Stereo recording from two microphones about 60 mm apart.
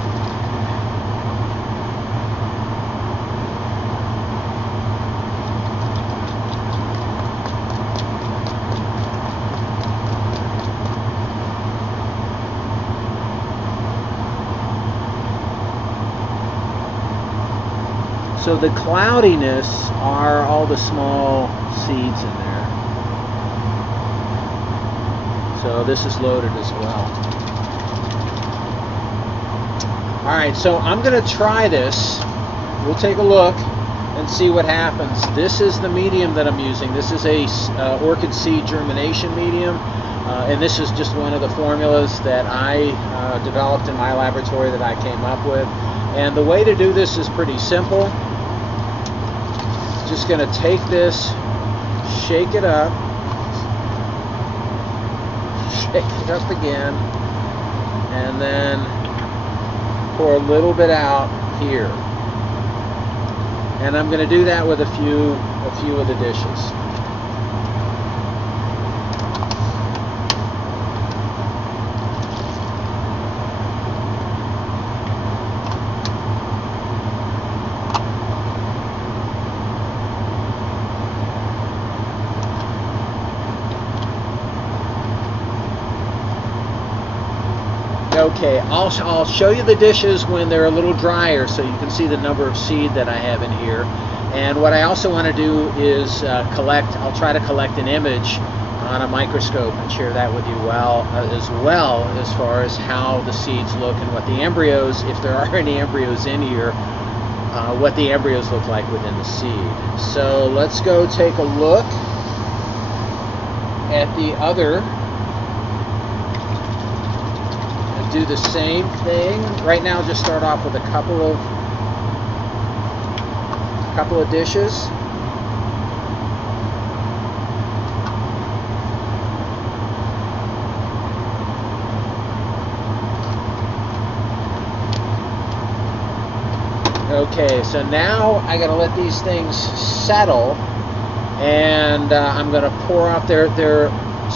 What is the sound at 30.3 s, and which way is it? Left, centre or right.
Speech, centre.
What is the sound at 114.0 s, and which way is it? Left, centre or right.
Speech, centre.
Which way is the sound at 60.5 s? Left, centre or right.
Centre.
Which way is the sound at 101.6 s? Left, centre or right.
Centre.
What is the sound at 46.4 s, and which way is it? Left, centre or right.
Speech, centre.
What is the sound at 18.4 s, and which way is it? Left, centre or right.
Speech, left.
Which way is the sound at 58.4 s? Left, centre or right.
Centre.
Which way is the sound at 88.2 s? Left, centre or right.
Centre.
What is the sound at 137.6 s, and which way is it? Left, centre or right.
Speech, centre.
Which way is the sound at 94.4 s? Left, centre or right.
Centre.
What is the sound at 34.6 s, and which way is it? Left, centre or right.
Speech, centre.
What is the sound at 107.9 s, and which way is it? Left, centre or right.
Speech, centre.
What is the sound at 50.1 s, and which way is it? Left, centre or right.
Speech, centre.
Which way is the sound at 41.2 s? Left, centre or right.
Centre.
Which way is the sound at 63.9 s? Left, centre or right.
Centre.